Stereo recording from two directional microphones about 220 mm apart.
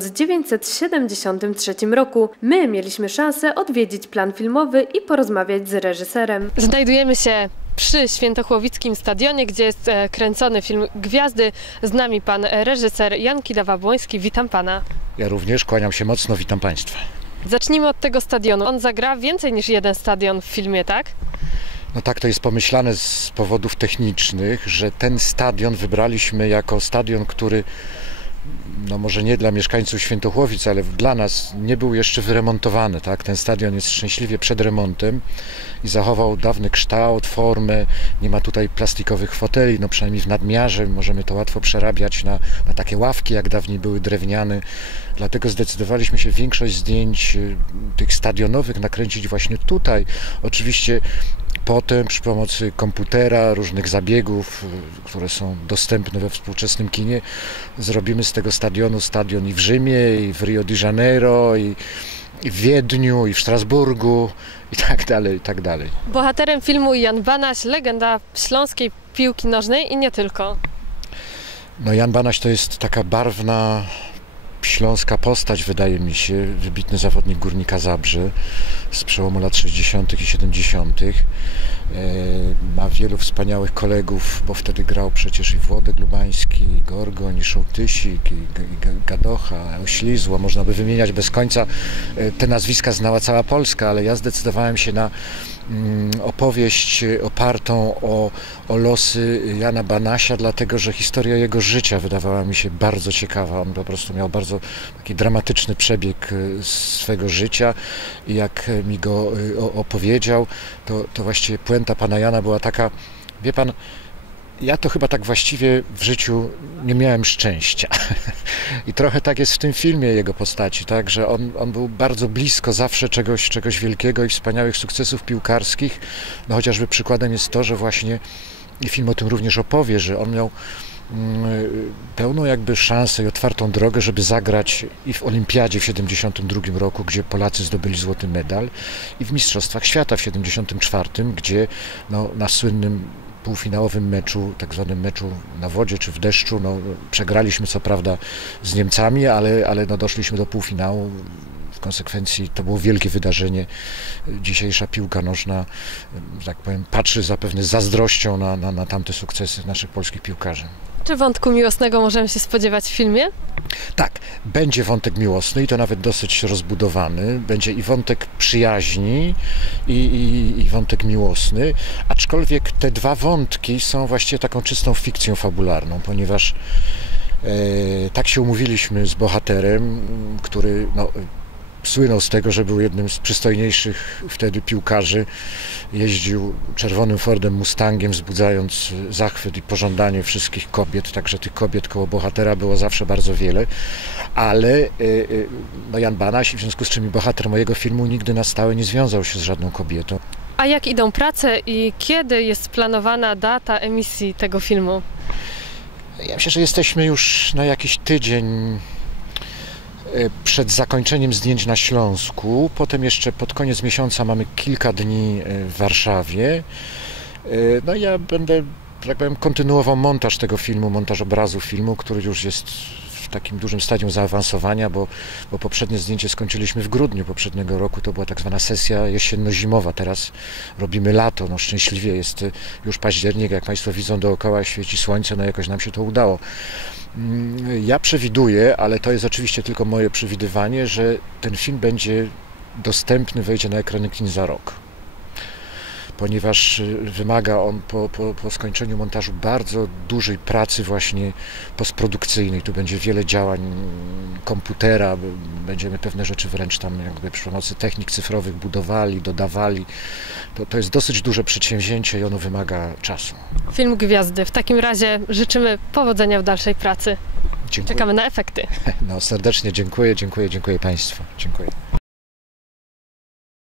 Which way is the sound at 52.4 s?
10° right (ahead or behind).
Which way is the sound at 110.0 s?
15° right (ahead or behind).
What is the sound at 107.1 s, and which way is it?
A man's voice, 15° right (ahead or behind).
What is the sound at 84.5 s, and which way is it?
Speech, 10° right (ahead or behind).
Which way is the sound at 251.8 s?
10° right (ahead or behind).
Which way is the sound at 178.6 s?
10° right (ahead or behind).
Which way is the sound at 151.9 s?
10° right (ahead or behind).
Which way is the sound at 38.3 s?
15° right (ahead or behind).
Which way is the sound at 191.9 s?
25° right (ahead or behind).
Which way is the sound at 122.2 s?
10° right (ahead or behind).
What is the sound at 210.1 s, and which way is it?
Speech, 15° right (ahead or behind).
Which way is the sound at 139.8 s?
20° right (ahead or behind).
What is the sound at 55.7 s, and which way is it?
Speech, 10° right (ahead or behind).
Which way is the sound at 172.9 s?
15° right (ahead or behind).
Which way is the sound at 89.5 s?
15° right (ahead or behind).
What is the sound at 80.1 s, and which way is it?
Speech, 10° right (ahead or behind).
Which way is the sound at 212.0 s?
30° right (ahead or behind).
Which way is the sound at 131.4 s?
20° right (ahead or behind).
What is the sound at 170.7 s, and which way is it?
Speech, 15° right (ahead or behind).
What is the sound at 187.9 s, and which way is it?
Speech, 10° right (ahead or behind).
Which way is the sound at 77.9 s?
20° right (ahead or behind).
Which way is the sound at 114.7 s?
10° right (ahead or behind).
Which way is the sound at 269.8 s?
20° right (ahead or behind).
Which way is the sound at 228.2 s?
10° right (ahead or behind).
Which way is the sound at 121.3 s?
35° right (ahead or behind).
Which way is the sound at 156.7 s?
10° right (ahead or behind).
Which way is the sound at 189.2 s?
15° right (ahead or behind).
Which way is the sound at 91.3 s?
10° right (ahead or behind).